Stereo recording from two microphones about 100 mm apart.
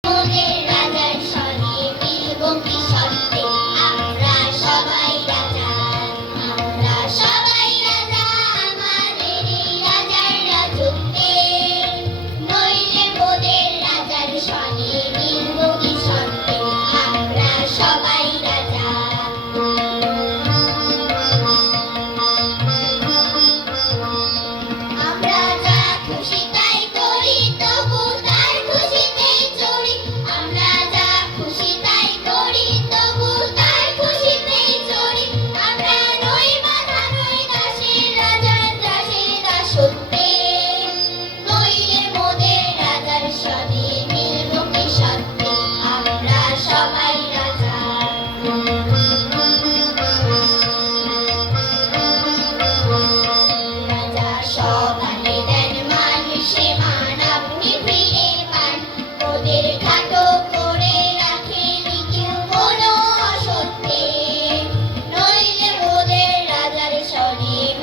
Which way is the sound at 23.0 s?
50° left (ahead or behind).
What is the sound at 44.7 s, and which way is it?
Music, 60° left (ahead or behind).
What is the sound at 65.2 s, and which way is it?
Child singing, 65° left (ahead or behind).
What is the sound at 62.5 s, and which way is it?
Music, 60° left (ahead or behind).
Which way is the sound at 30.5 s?
55° left (ahead or behind).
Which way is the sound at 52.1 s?
60° left (ahead or behind).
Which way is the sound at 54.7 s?
60° left (ahead or behind).